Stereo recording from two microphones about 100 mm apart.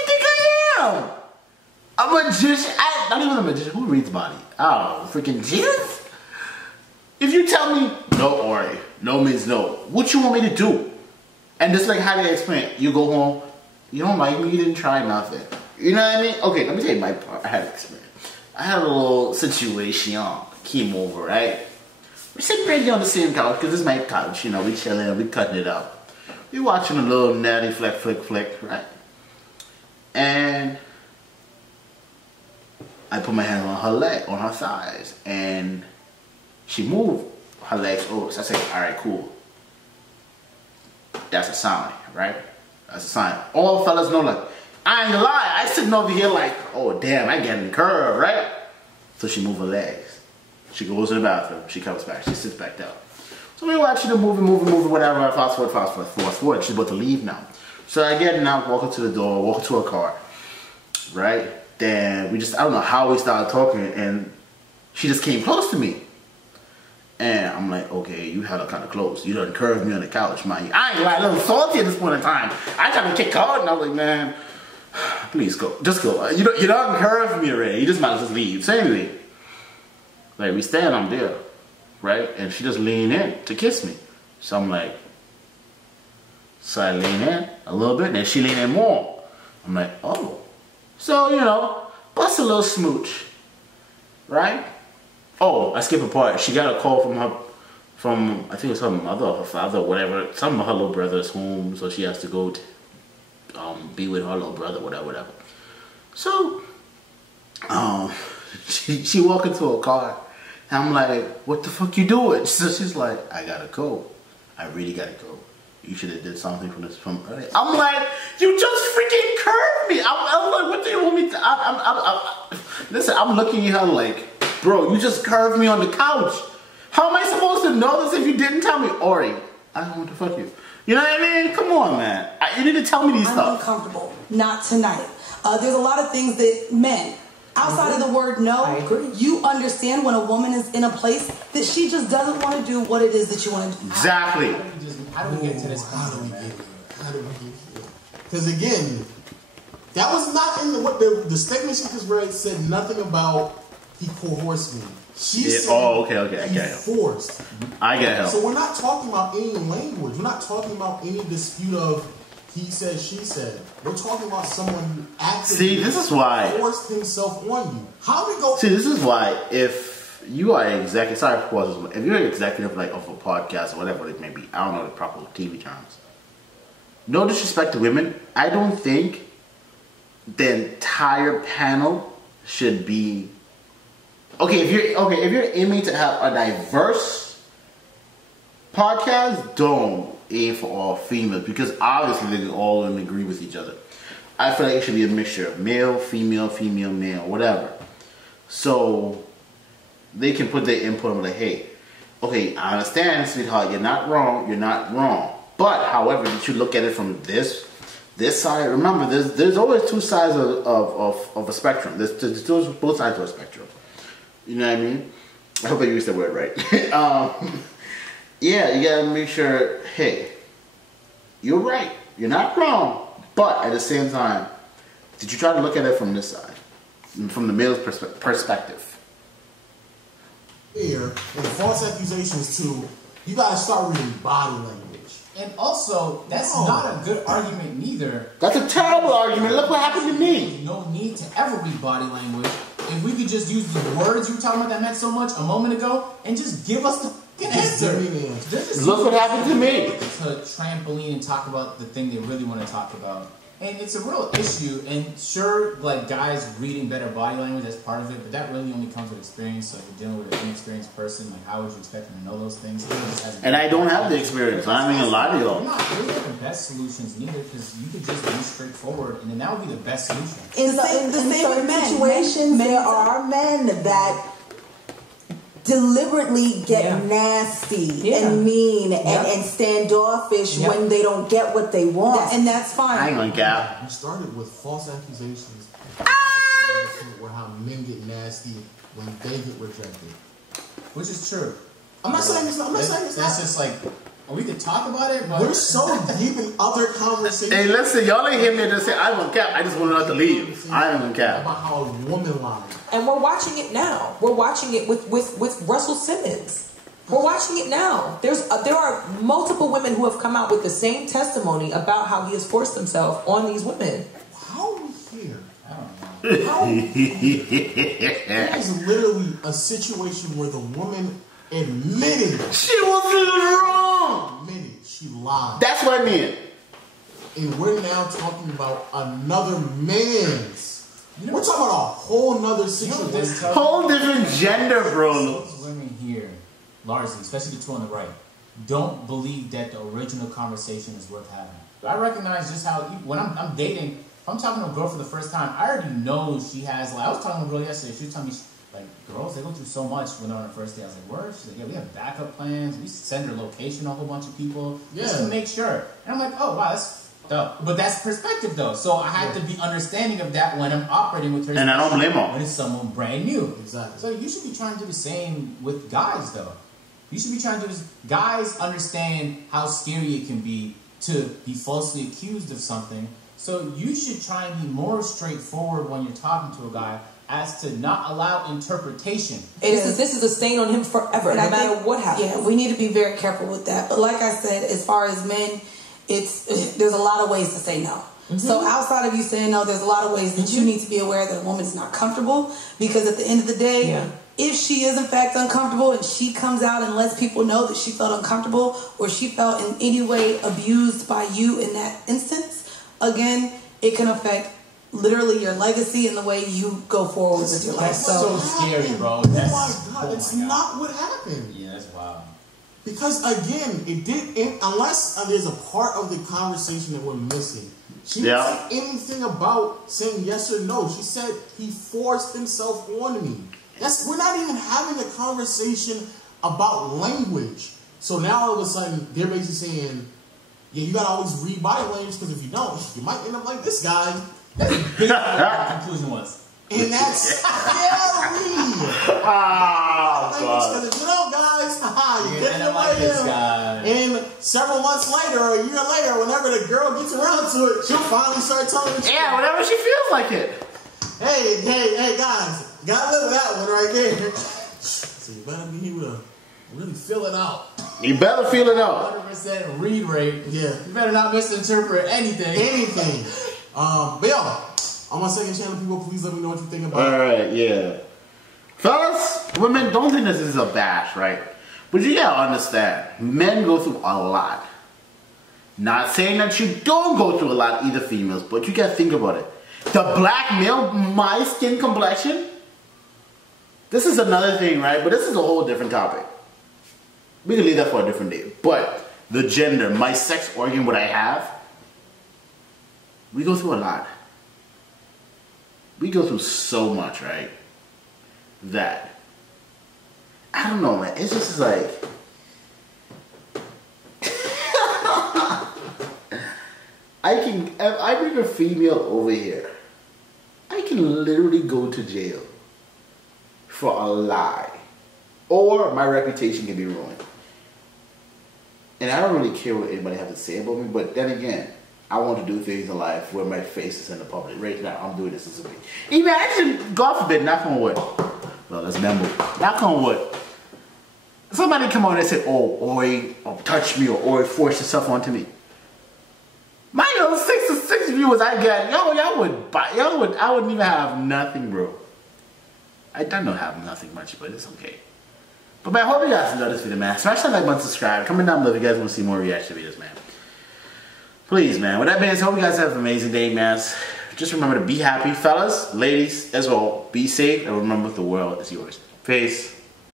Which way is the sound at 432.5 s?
60° right (ahead or behind).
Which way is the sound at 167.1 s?
60° right (ahead or behind).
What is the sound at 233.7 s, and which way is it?
Speech, 60° right (ahead or behind).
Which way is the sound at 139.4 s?
60° right (ahead or behind).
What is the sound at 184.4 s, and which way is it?
Speech, 10° right (ahead or behind).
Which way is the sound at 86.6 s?
15° right (ahead or behind).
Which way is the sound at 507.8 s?
15° right (ahead or behind).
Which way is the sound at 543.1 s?
10° right (ahead or behind).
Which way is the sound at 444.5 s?
55° right (ahead or behind).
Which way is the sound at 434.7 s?
15° right (ahead or behind).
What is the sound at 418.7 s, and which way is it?
Speech, 55° right (ahead or behind).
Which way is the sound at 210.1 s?
10° right (ahead or behind).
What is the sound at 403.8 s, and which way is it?
Speech, 60° right (ahead or behind).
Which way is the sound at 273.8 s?
50° right (ahead or behind).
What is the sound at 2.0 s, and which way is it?
A man's voice, 10° right (ahead or behind).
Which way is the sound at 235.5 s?
60° right (ahead or behind).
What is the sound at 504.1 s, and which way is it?
Cough, 15° right (ahead or behind).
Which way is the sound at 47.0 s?
10° right (ahead or behind).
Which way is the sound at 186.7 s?
10° right (ahead or behind).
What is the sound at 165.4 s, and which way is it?
Speech, 15° right (ahead or behind).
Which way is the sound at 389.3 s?
55° right (ahead or behind).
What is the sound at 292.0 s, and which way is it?
A woman's voice, 55° right (ahead or behind).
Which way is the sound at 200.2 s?
5° right (ahead or behind).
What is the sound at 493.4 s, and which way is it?
Speech, 15° right (ahead or behind).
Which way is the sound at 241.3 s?
60° right (ahead or behind).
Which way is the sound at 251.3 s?
55° right (ahead or behind).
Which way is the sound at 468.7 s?
10° right (ahead or behind).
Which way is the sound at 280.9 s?
60° right (ahead or behind).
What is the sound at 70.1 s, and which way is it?
A man's voice, 10° right (ahead or behind).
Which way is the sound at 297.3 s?
10° right (ahead or behind).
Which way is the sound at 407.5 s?
60° right (ahead or behind).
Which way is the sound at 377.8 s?
60° right (ahead or behind).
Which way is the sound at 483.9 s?
15° right (ahead or behind).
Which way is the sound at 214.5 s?
5° right (ahead or behind).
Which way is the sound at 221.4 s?
5° right (ahead or behind).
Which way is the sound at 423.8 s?
60° right (ahead or behind).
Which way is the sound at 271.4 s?
60° right (ahead or behind).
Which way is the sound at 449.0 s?
15° right (ahead or behind).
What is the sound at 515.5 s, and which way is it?
Speech, 15° right (ahead or behind).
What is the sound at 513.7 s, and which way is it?
Speech, 15° right (ahead or behind).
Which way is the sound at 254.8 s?
55° right (ahead or behind).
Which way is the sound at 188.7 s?
10° right (ahead or behind).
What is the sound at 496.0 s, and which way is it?
Speech, 10° right (ahead or behind).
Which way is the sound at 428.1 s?
55° right (ahead or behind).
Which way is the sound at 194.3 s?
10° right (ahead or behind).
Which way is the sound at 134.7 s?
55° right (ahead or behind).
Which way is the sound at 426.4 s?
55° right (ahead or behind).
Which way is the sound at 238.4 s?
15° right (ahead or behind).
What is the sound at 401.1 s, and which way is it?
Speech, 55° right (ahead or behind).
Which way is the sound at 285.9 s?
15° right (ahead or behind).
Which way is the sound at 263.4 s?
20° right (ahead or behind).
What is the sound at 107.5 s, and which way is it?
Speech, 5° right (ahead or behind).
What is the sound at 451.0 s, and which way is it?
A man's voice, 55° right (ahead or behind).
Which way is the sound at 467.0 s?
15° right (ahead or behind).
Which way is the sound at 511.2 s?
10° right (ahead or behind).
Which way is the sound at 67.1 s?
15° right (ahead or behind).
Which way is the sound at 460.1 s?
60° right (ahead or behind).